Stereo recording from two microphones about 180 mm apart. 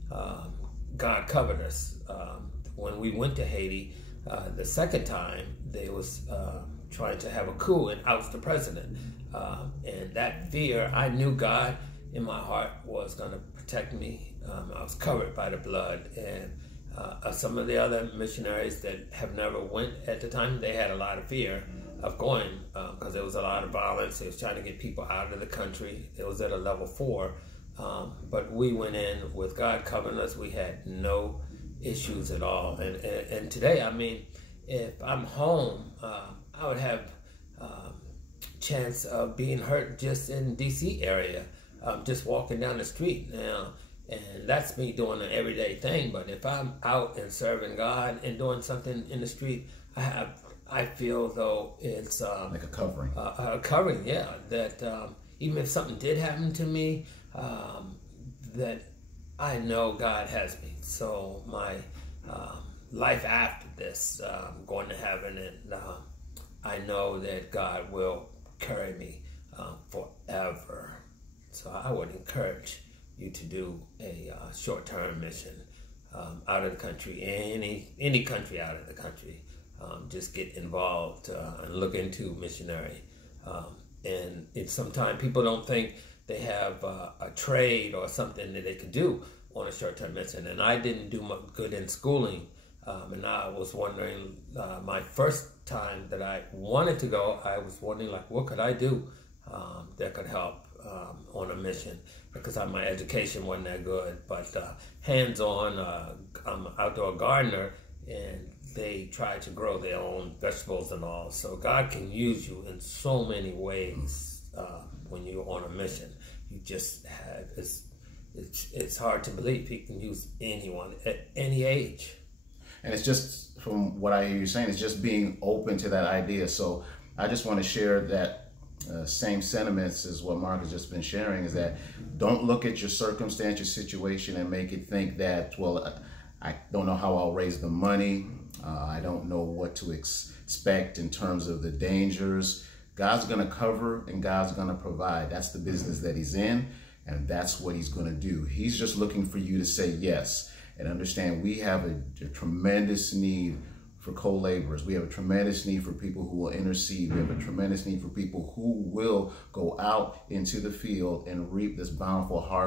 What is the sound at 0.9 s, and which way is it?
Speech, 25° left (ahead or behind).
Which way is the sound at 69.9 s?
25° left (ahead or behind).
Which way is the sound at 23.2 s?
25° left (ahead or behind).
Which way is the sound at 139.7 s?
10° right (ahead or behind).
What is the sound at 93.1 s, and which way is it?
Speech, 25° left (ahead or behind).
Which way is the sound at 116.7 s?
25° left (ahead or behind).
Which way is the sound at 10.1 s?
25° left (ahead or behind).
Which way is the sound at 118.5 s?
25° left (ahead or behind).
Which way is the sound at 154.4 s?
10° right (ahead or behind).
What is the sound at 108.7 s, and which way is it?
Speech, 25° left (ahead or behind).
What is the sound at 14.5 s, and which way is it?
Speech, 25° left (ahead or behind).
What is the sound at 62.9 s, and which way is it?
Speech, 25° left (ahead or behind).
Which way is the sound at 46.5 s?
25° left (ahead or behind).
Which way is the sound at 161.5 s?
10° right (ahead or behind).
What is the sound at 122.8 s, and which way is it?
Speech, 10° right (ahead or behind).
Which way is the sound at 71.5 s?
25° left (ahead or behind).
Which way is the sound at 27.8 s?
25° left (ahead or behind).